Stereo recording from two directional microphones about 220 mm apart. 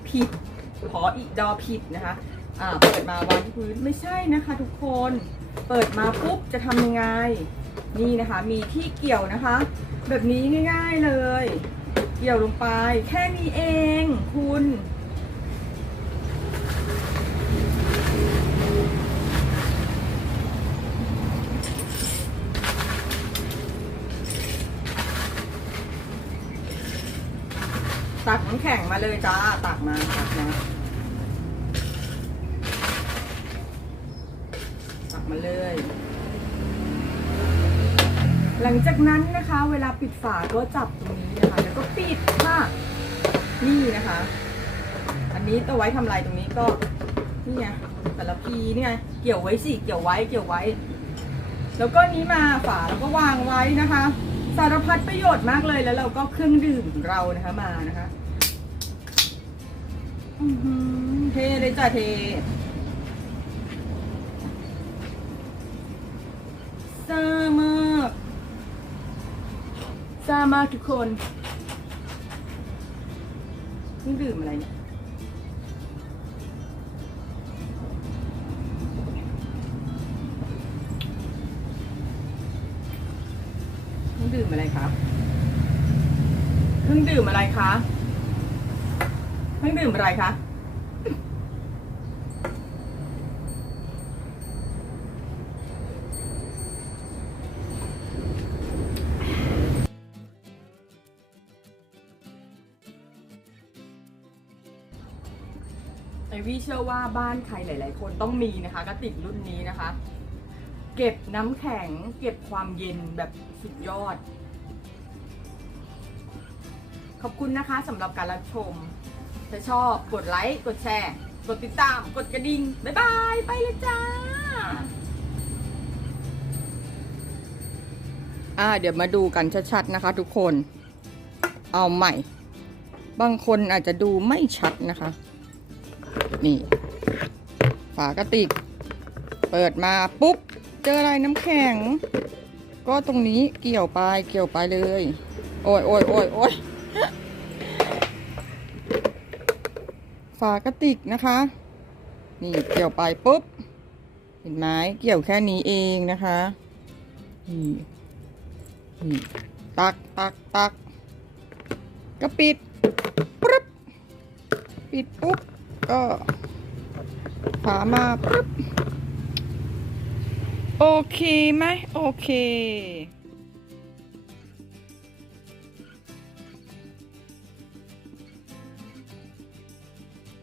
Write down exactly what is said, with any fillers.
ผิดขออีกดอผิดนะคะอ่าเปิดมาวางที่พื้นไม่ใช่นะคะทุกคนเปิดมาปุ๊บจะทำยังไงนี่นะคะมีที่เกี่ยวนะคะแบบนี้ง่ายๆเลยเกี่ยวลงไปแค่นี้เองคุณตักน้ำแข็งมาเลยจ้าตักมาตักมาตักมาเลยหลังจากนั้นนะคะเวลาปิดฝาก็จับตรงนี้นะคะแล้วก็ปิดค่ะนี่นะคะอันนี้ตัวไว้ทำอะไรตรงนี้ก็นี่ไงแต่ละพีนี่ไงเกี่ยวไว้สิเกี่ยวไว้เกี่ยวไว้แล้วก็นี้มาฝาแล้วก็วางไว้นะคะสารพัดประโยชน์มากเลยแล้วเราก็เครื่องดื่มเรานะคะมานะคะเทเลยจ้ะเทซ่ามากซ่ามากทุกคนนี่ดื่มอะไรเนี่ยนี่ดื่มอะไรครับเครื่องดื่มอะไรคะเครื่องดื่มอะไรคะไอวี่เชื่อว่าบ้านใครหลายๆคนต้องมีนะคะกระติกรุ่นนี้นะคะเก็บน้ำแข็งเก็บความเย็นแบบสุดยอดขอบคุณนะคะสำหรับการรับชมถ้าชอบกดไลค์กดแชร์กดติดตามกดกระดิ่งบ๊ายบายไปเลยจ้าอ่าเดี๋ยวมาดูกันชัดๆนะคะทุกคนเอาใหม่บางคนอาจจะดูไม่ชัดนะคะนี่ฝากระติกเปิดมาปุ๊บเจออะไรน้ำแข็งก็ตรงนี้เกี่ยวไปเกี่ยวไปเลยโอ้ยโอ้ยโอ้ยโอ้ยฝากระติกนะคะนี่เกี่ยวไปปุ๊บเห็นไหมเกี่ยวแค่นี้เองนะคะนี่นี่ตักตักตักก็ปิดปุ๊บปิดปุ๊บก็ฝามาปุ๊บโอเคไหมโอเค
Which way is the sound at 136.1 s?
15° left (ahead or behind).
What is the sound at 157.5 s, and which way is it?
Speech, centre (ahead or behind).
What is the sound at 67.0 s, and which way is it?
Female singing, centre (ahead or behind).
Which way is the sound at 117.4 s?
5° left (ahead or behind).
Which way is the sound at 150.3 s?
15° right (ahead or behind).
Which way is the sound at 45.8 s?
5° left (ahead or behind).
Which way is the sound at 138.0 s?
20° right (ahead or behind).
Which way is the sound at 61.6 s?
5° left (ahead or behind).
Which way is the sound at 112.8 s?
5° left (ahead or behind).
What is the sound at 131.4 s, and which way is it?
Dishes, 20° right (ahead or behind).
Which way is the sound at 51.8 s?
5° left (ahead or behind).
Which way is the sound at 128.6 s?
15° right (ahead or behind).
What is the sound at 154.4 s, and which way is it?
Speech, 15° right (ahead or behind).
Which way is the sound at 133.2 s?
15° right (ahead or behind).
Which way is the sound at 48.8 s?
5° left (ahead or behind).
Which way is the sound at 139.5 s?
15° right (ahead or behind).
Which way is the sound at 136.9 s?
Centre (ahead or behind).